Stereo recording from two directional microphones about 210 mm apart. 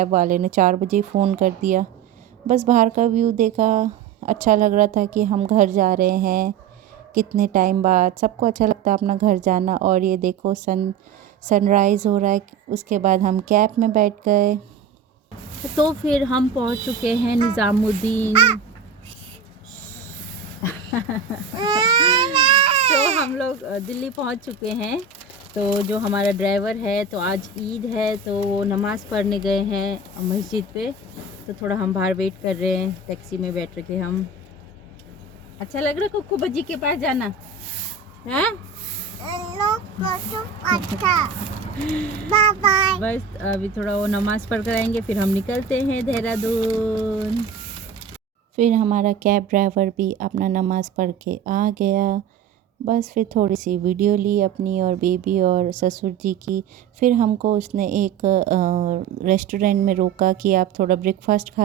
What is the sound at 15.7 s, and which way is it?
Speech, 20° right (ahead or behind).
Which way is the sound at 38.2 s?
5° left (ahead or behind).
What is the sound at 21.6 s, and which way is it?
Baby cry, 20° right (ahead or behind).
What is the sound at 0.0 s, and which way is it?
Speech, 40° right (ahead or behind).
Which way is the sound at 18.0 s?
10° left (ahead or behind).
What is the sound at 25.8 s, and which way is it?
Speech, 5° right (ahead or behind).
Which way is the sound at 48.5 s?
35° right (ahead or behind).